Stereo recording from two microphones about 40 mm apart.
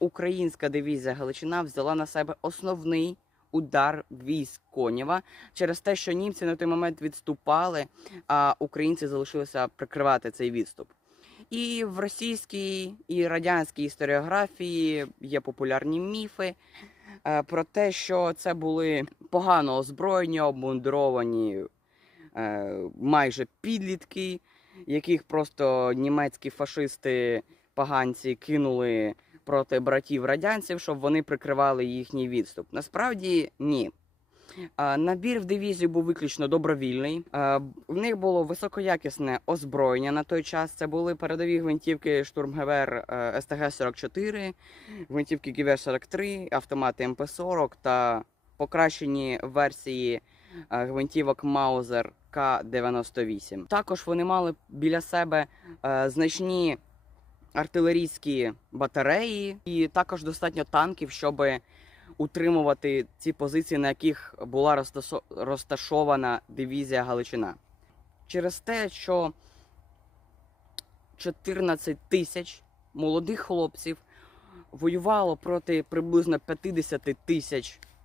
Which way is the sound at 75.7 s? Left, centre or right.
Right.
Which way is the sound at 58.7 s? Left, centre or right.
Centre.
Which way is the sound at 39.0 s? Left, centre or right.
Right.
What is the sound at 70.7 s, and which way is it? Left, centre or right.
Speech, right.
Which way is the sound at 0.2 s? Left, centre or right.
Centre.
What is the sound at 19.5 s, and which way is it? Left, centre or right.
Speech, right.